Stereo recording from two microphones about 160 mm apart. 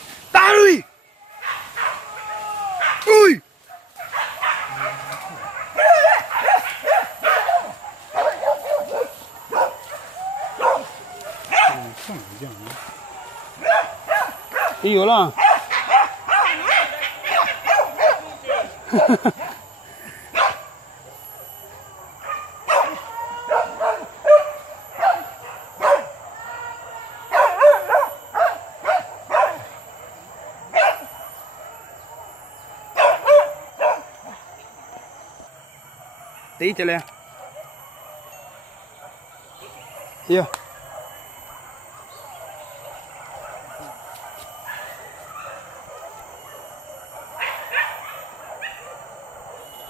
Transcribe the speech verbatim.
Taruy! Uy! Eh,有了。Tí cho lên. Yêu.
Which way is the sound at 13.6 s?
25° left (ahead or behind).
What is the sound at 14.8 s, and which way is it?
Speech, 30° left (ahead or behind).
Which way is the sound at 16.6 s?
60° left (ahead or behind).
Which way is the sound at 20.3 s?
45° left (ahead or behind).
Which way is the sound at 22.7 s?
50° left (ahead or behind).